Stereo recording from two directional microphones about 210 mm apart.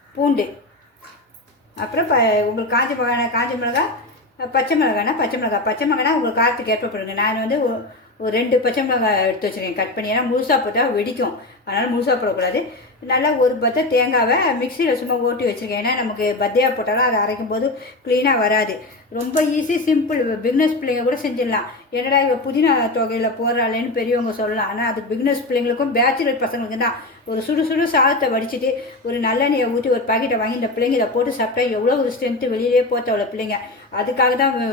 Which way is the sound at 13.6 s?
45° left (ahead or behind).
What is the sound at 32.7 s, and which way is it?
Speech, 45° left (ahead or behind).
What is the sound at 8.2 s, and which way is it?
A woman's voice, 45° left (ahead or behind).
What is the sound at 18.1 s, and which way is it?
Speech, 45° left (ahead or behind).